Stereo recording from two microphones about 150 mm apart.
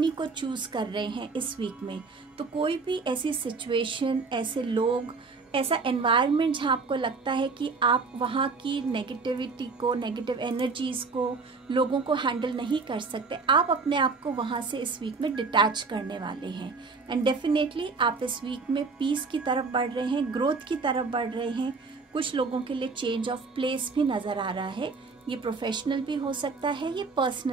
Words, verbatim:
को चूज कर रहे हैं इस वीक में, तो कोई भी ऐसी सिचुएशन, ऐसे लोग, ऐसा एनवायरनमेंट जहाँ आपको लगता है कि आप वहाँ की नेगेटिविटी को, नेगेटिव एनर्जीज़ को, लोगों को हैंडल नहीं कर सकते, आप अपने आप को वहाँ से इस वीक में डिटैच करने वाले हैं। एंड डेफिनेटली आप इस वीक में पीस की तरफ बढ़ रहे हैं, ग्रोथ की तरफ बढ़ रहे हैं। कुछ लोगों के लिए चेंज ऑफ प्लेस भी नज़र आ रहा है। ये प्रोफेशनल भी हो सकता है, ये पर्सनल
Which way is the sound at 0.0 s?
30° right (ahead or behind).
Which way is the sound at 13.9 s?
35° right (ahead or behind).